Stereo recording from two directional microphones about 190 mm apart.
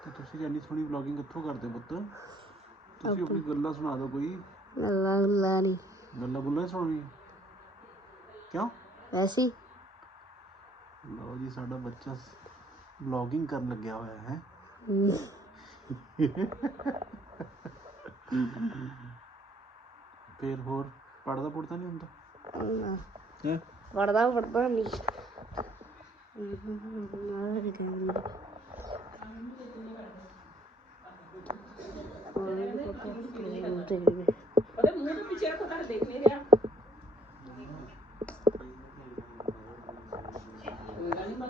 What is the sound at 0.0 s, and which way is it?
Speech, centre (ahead or behind).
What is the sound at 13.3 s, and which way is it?
Speech, centre (ahead or behind).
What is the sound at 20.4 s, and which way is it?
Speech, centre (ahead or behind).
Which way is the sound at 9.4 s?
20° right (ahead or behind).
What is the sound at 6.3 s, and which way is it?
Speech, centre (ahead or behind).